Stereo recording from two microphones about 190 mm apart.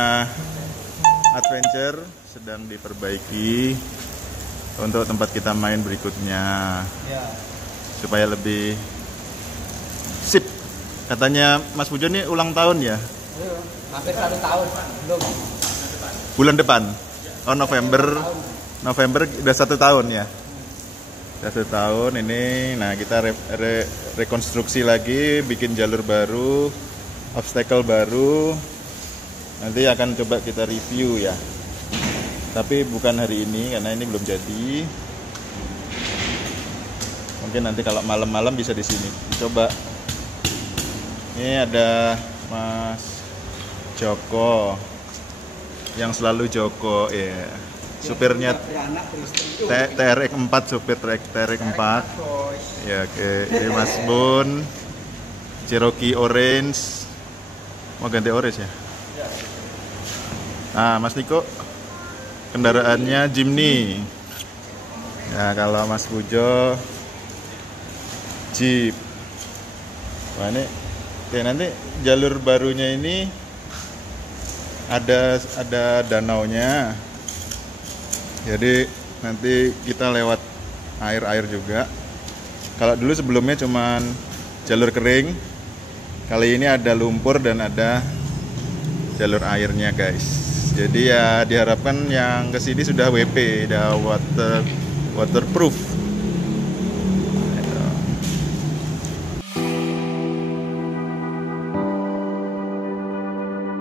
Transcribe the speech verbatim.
Adventure sedang diperbaiki untuk tempat kita main berikutnya ya, supaya lebih sip. Katanya Mas Pujo ini ulang tahun ya? Hampir satu tahun belum. Bulan depan? Oh, November. November udah satu tahun ya? Satu tahun ini. Nah, kita re re rekonstruksi lagi, bikin jalur baru, obstacle baru. Nanti akan coba kita review ya. Tapi bukan hari ini karena ini belum jadi. Mungkin nanti kalau malam-malam bisa di sini. Coba. Ini ada Mas Joko yang selalu Joko ya. Yeah. Supirnya T R X empat, supir T R X empat. Ya, oke. Ini Mas Bun. Cherokee Orange. Mau ganti orange ya? Nah, Mas Niko kendaraannya Jimny. Nah, kalau Mas Pujo Jeep. Wah, ini oke, nanti jalur barunya ini ada ada danaunya. Jadi nanti kita lewat air-air juga. Kalau dulu sebelumnya cuman jalur kering. Kali ini ada lumpur dan ada jalur airnya, guys. Jadi ya diharapkan yang kesini sudah W P, udah water waterproof.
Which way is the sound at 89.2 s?
Centre (ahead or behind).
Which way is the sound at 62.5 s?
Centre (ahead or behind).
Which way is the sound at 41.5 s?
5° right (ahead or behind).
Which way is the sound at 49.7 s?
Centre (ahead or behind).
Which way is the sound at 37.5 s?
10° left (ahead or behind).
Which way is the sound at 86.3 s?
5° right (ahead or behind).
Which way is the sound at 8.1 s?
5° left (ahead or behind).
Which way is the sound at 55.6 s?
5° right (ahead or behind).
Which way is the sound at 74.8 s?
Centre (ahead or behind).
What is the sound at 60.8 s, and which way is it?
Speech, 5° right (ahead or behind).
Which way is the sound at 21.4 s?
10° left (ahead or behind).